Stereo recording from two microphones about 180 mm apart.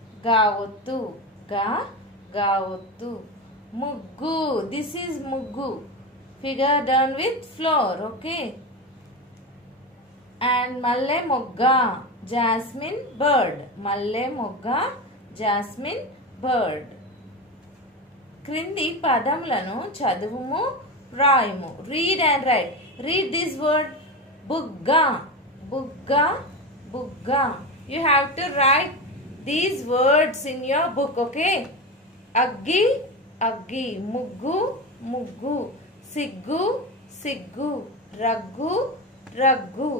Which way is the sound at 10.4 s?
30° left (ahead or behind).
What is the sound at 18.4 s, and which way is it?
A woman's voice, 30° left (ahead or behind).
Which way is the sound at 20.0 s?
30° left (ahead or behind).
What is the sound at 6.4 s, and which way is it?
A woman's voice, 30° left (ahead or behind).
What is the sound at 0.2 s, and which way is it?
Speech, 30° left (ahead or behind).